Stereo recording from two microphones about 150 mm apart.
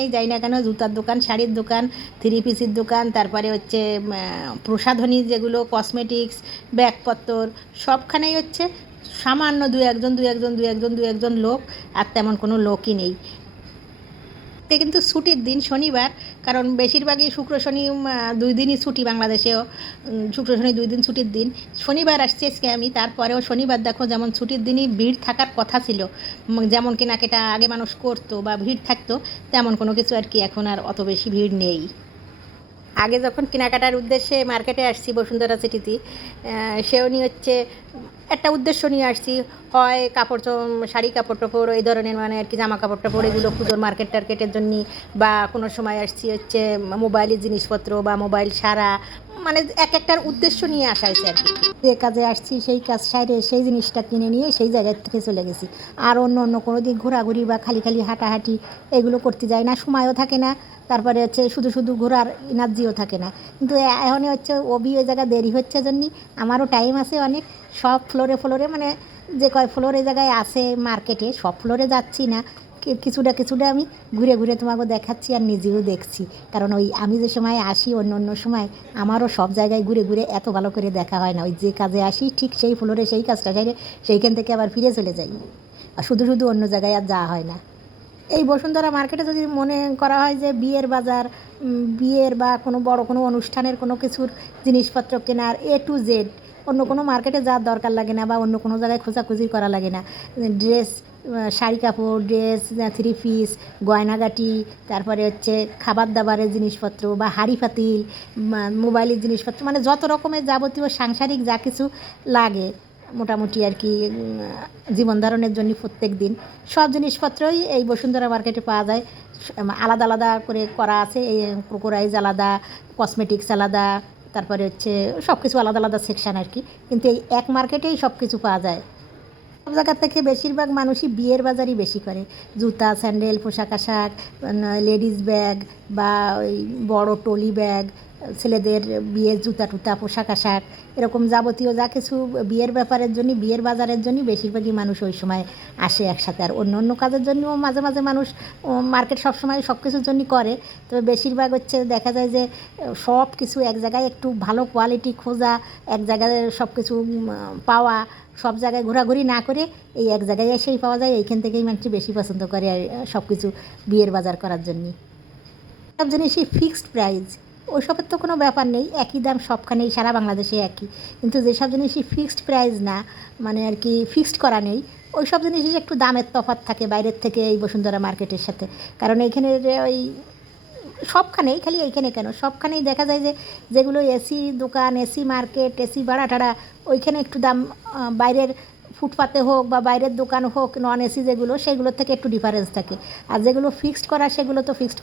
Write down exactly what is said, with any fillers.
যাই না কেন, জুতার দোকান, শাড়ির দোকান, থ্রি পিসের দোকান, তারপরে হচ্ছে প্রসাধনী যেগুলো কসমেটিক্স, ব্যাগপত্র, সবখানেই হচ্ছে সামান্য দু একজন দু একজন দু একজন দু একজন লোক, আর তেমন কোনো লোকই নেই। কিন্তু ছুটির দিন শনিবার, কারণ বেশিরভাগই শুক্র শনি দুই দিনই ছুটি, বাংলাদেশেও শুক্র শনি দুই দিন ছুটির দিন। শনিবার আসছে আজকে আমি, তারপরেও শনিবার দেখো যেমন ছুটির দিনই ভিড় থাকার কথা ছিল, যেমন কেনাকাটা আগে মানুষ করতো বা ভিড় থাকতো, তেমন কোনো কিছু আর কি এখন আর অত বেশি ভিড় নেই। আগে যখন কেনাকাটার উদ্দেশ্যে মার্কেটে আসছি বসুন্ধরা সিটিতে, সেও নিয়ে হচ্ছে একটা উদ্দেশ্য নিয়ে আসছি, হয় কাপড় শাড়ি কাপড় টাপড় এই ধরনের মানে আর কি জামা কাপড় টাপড় এগুলো পুজোর মার্কেট টার্কেটের জন্য, বা কোনো সময় আসছি হচ্ছে মোবাইলের জিনিসপত্র বা মোবাইল সারা, মানে এক একটার উদ্দেশ্য নিয়ে আসা হয়েছে আর কি। যে কাজে আসছি সেই কাজ সাইডে সেই জিনিসটা কিনে নিয়ে সেই জায়গার থেকে চলে গেছি। আর অন্য অন্য কোনো দিন ঘোরাঘুরি বা খালি খালি হাঁটাহাঁটি এগুলো করতে যায় না, সময়ও থাকে না, তারপরে হচ্ছে শুধু শুধু ঘোরার এনার্জিও থাকে না। কিন্তু এখন হচ্ছে ওবি ওই জায়গা দেরি হচ্ছে জন্যই আমারও টাইম আছে অনেক, সব ফ্লোরে ফ্লোরে মানে যে কয় ফ্লোরে জায়গায় আছে মার্কেটে সব ফ্লোরে যাচ্ছি না, কিছুটা কিছুটা আমি ঘুরে ঘুরে তোমাকে দেখাচ্ছি আর নিজেও দেখছি, কারণ ওই আমি যে সময় আসি অন্য অন্য সময় আমারও সব জায়গায় ঘুরে ঘুরে এত ভালো করে দেখা হয় না। ওই যে কাজে আসি ঠিক সেই ফ্লোরে সেই কাজটা সাইডে সেইখান থেকে আবার ফিরে চলে যাই, আর শুধু শুধু অন্য জায়গায় আর যাওয়া হয় না। এই বসুন্ধরা মার্কেটে যদি মনে করা হয় যে বিয়ের বাজার, বিয়ের বা কোনো বড় কোনো অনুষ্ঠানের কোনো কিছুর জিনিসপত্র কেনার এ টু জেড, অন্য কোনো মার্কেটে যাওয়ার দরকার লাগে না বা অন্য কোনো জায়গায় খোঁজাখুঁজি করা লাগে না। ড্রেস, শাড়ি কাপড়, ড্রেস, থ্রি পিস, গয়নাগাটি, তারপরে হচ্ছে খাবার দাবারের জিনিসপত্র বা হাঁড়ি পাতিল, মোবাইলের জিনিসপত্র, মানে যত রকমের যাবতীয় সাংসারিক যা কিছু লাগে মোটামুটি আর কি জীবন ধারণের জন্য প্রত্যেক দিন সব জিনিসপত্রই এই বসুন্ধরা মার্কেটে পাওয়া যায়। আলাদা আলাদা করে করা আছে, এই ক্রোকোরাইজ আলাদা, কসমেটিক্স আলাদা, তারপরে হচ্ছে সব কিছু আলাদা আলাদা সেকশান আর কি, কিন্তু এই এক মার্কেটেই সব কিছু পাওয়া যায়। সব জায়গা থেকে বেশিরভাগ মানুষই বিয়ের বাজারই বেশি করে, জুতা, স্যান্ডেল, পোশাক আশাক, লেডিস ব্যাগ বা ওই বড়ো টলি ব্যাগ, ছেলেদের বিয়ের জুতা টুতা, পোশাক আশাক, এরকম যাবতীয় যা কিছু বিয়ের ব্যাপারের জন্য, বিয়ের বাজারের জন্য বেশিরভাগই মানুষ ওই সময় আসে একসাথে। আর অন্য অন্য কাজের জন্যও মাঝে মাঝে মানুষ মার্কেট সব সময় সব কিছুর জন্যই করে, তবে বেশিরভাগ হচ্ছে দেখা যায় যে সব কিছু এক জায়গায় একটু ভালো কোয়ালিটি খোঁজা, এক জায়গায় সব কিছু পাওয়া, সব জায়গায় ঘোরাঘুরি না করে এই এক জায়গায় এসেই পাওয়া যায়, এইখান থেকেই মানুষ বেশি পছন্দ করে সব কিছু বিয়ের বাজার করার জন্য। সব জিনিসই ফিক্সড প্রাইস, ওইসবের তো কোনো ব্যাপার নেই, একই দাম সবখানেই সারা বাংলাদেশে একই, কিন্তু যেসব জিনিসই ফিক্সড প্রাইস না, মানে আর কি ফিক্সড করা নেই, ওই সব জিনিসের একটু দামের তফাৎ থাকে বাইরের থেকে এই বসুন্ধরা মার্কেটের সাথে। কারণ এইখানে ওই সবখানেই, খালি এইখানে কেন সবখানেই দেখা যায় যে যেগুলো এসি দোকান, এসি মার্কেট, এসি ভাড়া টাড়া, ওইখানে একটু দাম বাইরের ফুটপাতে হোক বা বাইরের দোকান হোক, নন এসি যেগুলো সেগুলোর থেকে একটু ডিফারেন্স থাকে। আর যেগুলো ফিক্সড করা সেগুলো তো ফিক্সড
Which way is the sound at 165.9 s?
15° right (ahead or behind).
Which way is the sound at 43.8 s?
10° right (ahead or behind).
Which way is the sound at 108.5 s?
10° right (ahead or behind).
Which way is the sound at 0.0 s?
10° right (ahead or behind).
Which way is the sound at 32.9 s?
10° right (ahead or behind).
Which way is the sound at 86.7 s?
20° right (ahead or behind).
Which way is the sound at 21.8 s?
5° right (ahead or behind).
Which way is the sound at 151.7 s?
15° right (ahead or behind).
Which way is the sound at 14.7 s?
5° right (ahead or behind).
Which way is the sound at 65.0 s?
10° right (ahead or behind).